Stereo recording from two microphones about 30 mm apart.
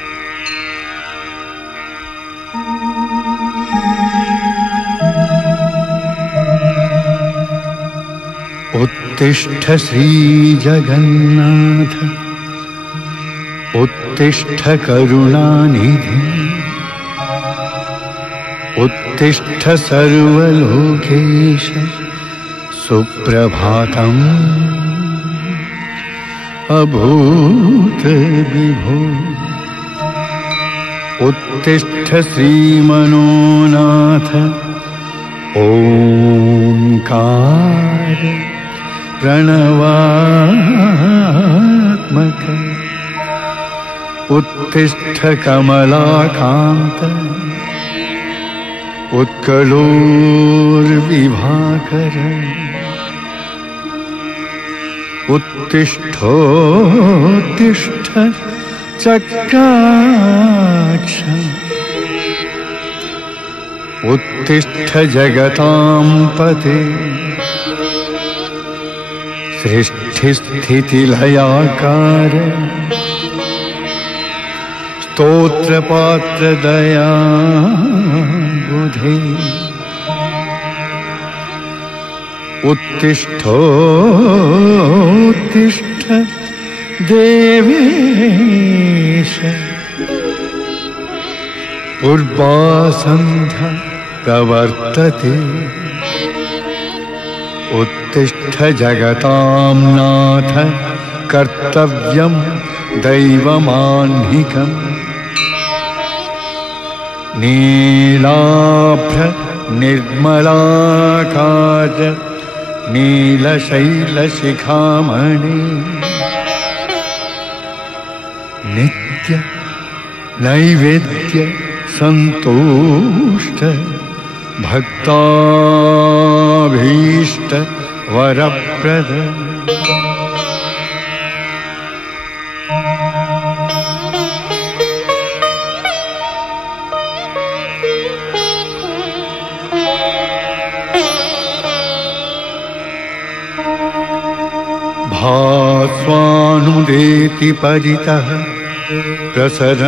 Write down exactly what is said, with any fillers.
उत्तिष्ठ श्रीजगन्नाथ उत्तिष्ठ करुणानिधि उत्तिष्ठ सर्वलोकेश सुप्रभातम् अभूत विभो उत्तिष्ठ श्रीमनोनाथ ओंकार प्रणवात्मक उत्तिष्ठ कमलाकांत उत्कलोर्विभाकर उत्तिष्ठोत्तिष्ठ चक्राक्ष उत्तिष्ठ जगतां पते सृष्टिस्थितिलयाकार स्तोत्रपात्र दयाबुधे उत्तिष्ठोत्तिष्ठ देवेश पूर्वासन्ध्या प्रवर्तते उत्तिष्ठ जगतां नाथ कर्तव्यं दैवमाह्निकम् नीलाभ्र निर्मलाकाश नीलशैलशिखामणि नित्य नैवेद्य संतुष्ट भक्ताभीष्ट वरप्रद भास्वानुदेति परितः प्रसर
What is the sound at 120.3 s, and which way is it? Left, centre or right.
Mantra, right.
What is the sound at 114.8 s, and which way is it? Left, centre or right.
Music, right.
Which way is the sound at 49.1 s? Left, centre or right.
Right.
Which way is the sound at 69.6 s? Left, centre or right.
Right.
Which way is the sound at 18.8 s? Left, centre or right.
Right.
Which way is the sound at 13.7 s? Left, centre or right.
Right.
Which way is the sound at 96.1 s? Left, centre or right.
Right.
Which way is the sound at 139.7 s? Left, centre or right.
Right.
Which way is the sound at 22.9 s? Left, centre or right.
Right.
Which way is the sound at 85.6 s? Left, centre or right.
Right.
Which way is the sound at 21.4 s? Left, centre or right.
Right.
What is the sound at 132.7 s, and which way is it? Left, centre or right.
Music, right.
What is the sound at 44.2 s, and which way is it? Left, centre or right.
Music, right.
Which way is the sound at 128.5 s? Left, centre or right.
Right.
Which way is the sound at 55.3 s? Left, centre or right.
Right.